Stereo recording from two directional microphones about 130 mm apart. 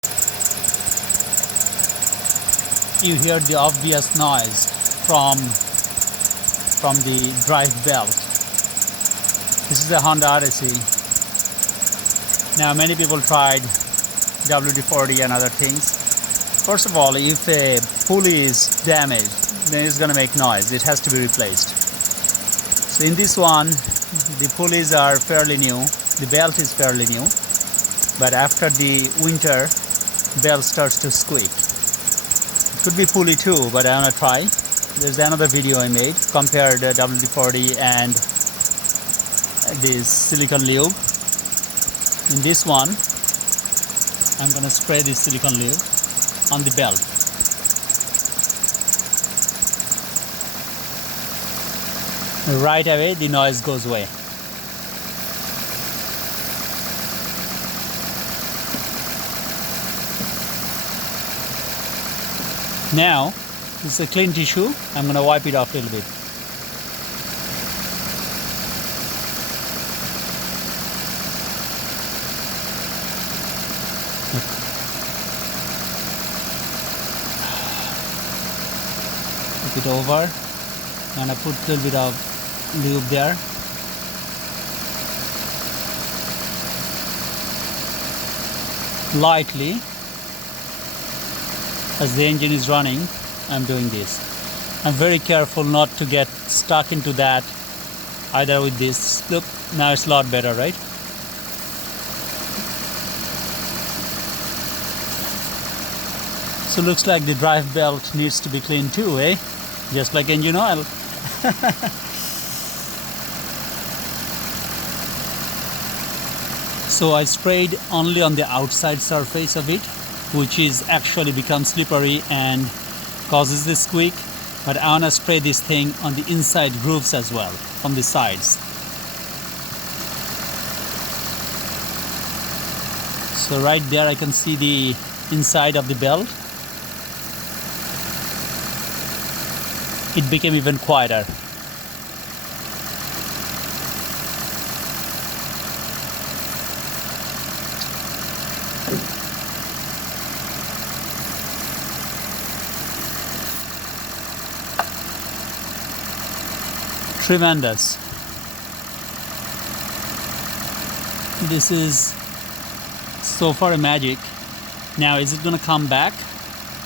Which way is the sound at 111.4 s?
70° left (ahead or behind).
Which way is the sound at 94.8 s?
45° left (ahead or behind).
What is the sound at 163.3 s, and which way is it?
Speech, 50° left (ahead or behind).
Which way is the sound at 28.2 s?
25° left (ahead or behind).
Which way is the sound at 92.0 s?
50° left (ahead or behind).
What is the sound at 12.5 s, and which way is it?
Cricket, 40° left (ahead or behind).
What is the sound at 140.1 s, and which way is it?
Speech, 50° left (ahead or behind).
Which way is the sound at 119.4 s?
45° left (ahead or behind).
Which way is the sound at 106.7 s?
40° left (ahead or behind).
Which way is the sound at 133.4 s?
40° left (ahead or behind).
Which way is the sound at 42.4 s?
40° left (ahead or behind).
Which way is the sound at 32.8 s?
30° left (ahead or behind).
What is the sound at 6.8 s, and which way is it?
Cricket, 30° left (ahead or behind).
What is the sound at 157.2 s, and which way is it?
Speech, 35° left (ahead or behind).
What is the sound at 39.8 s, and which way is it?
Speech, 30° left (ahead or behind).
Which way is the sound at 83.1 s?
55° left (ahead or behind).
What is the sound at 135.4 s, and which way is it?
Speech, 50° left (ahead or behind).